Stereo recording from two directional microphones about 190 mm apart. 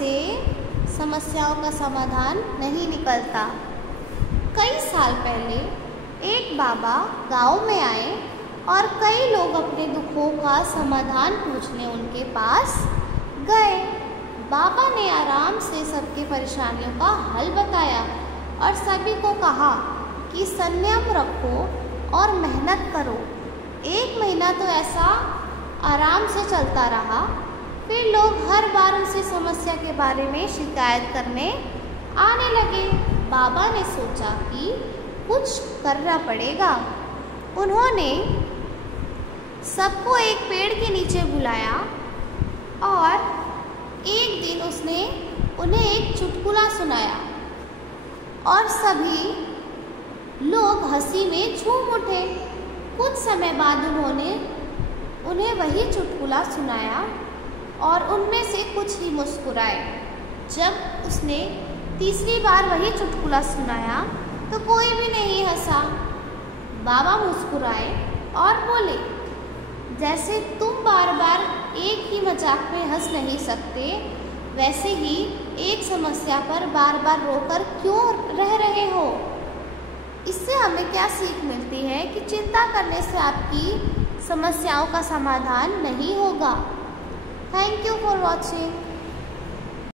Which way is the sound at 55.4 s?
20° right (ahead or behind).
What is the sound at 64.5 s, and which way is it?
A woman's voice, 15° right (ahead or behind).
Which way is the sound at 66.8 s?
20° right (ahead or behind).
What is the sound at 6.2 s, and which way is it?
A woman's voice, 15° right (ahead or behind).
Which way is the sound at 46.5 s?
25° right (ahead or behind).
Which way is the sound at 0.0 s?
25° right (ahead or behind).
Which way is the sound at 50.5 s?
25° right (ahead or behind).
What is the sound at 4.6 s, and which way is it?
A woman's voice, 25° right (ahead or behind).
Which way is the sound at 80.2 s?
15° right (ahead or behind).